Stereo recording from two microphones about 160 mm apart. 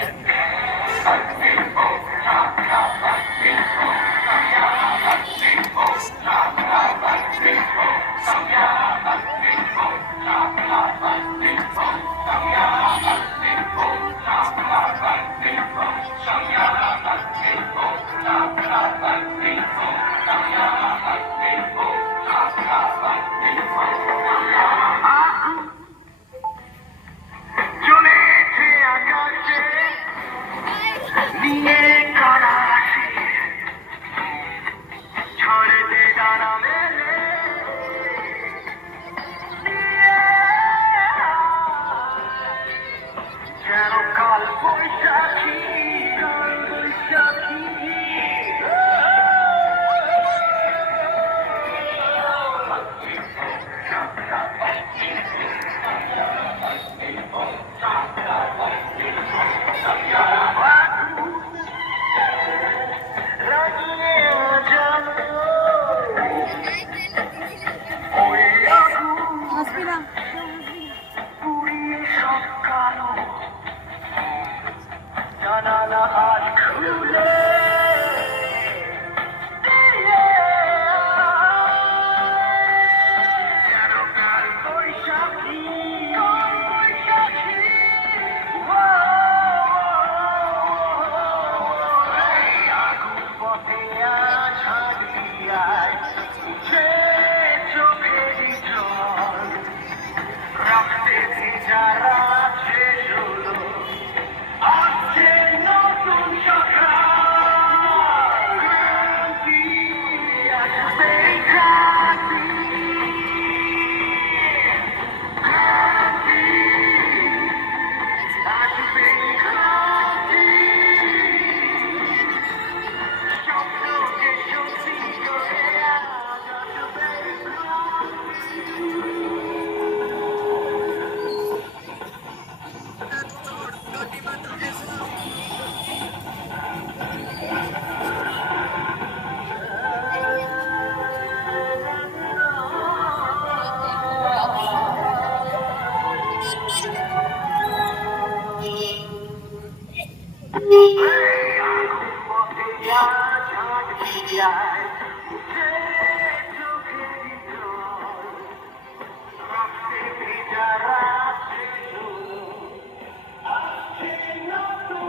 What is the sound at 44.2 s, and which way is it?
Music, 15° right (ahead or behind).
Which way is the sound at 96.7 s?
35° right (ahead or behind).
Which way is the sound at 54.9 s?
50° right (ahead or behind).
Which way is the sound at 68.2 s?
30° right (ahead or behind).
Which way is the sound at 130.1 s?
30° right (ahead or behind).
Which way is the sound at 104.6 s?
40° right (ahead or behind).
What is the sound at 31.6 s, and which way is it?
Music, 5° right (ahead or behind).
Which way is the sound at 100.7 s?
35° right (ahead or behind).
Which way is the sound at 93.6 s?
30° right (ahead or behind).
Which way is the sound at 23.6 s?
30° right (ahead or behind).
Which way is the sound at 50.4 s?
85° right.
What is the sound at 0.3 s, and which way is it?
Music, 25° right (ahead or behind).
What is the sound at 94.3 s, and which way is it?
Music, 35° right (ahead or behind).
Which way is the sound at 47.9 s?
40° right (ahead or behind).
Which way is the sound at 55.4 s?
70° right (ahead or behind).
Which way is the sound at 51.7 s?
55° right (ahead or behind).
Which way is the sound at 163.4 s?
40° right (ahead or behind).